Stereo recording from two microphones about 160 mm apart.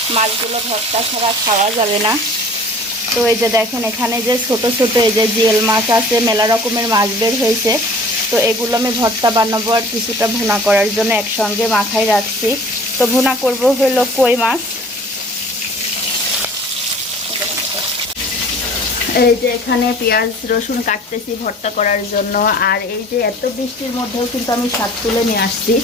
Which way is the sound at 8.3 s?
20° right (ahead or behind).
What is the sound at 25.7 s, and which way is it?
Speech, 60° left (ahead or behind).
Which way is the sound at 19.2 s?
75° left (ahead or behind).